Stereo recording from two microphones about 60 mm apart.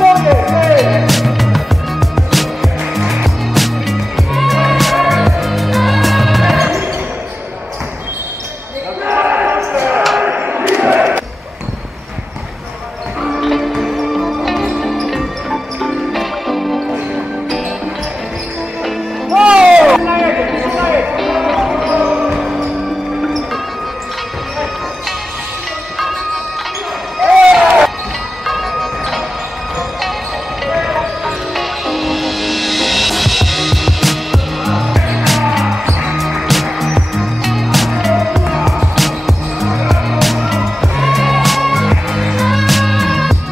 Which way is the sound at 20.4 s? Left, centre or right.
Centre.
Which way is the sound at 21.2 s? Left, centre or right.
Centre.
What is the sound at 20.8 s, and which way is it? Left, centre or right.
Basketball bounce, right.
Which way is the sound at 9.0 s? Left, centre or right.
Right.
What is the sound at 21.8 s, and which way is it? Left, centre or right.
Basketball bounce, centre.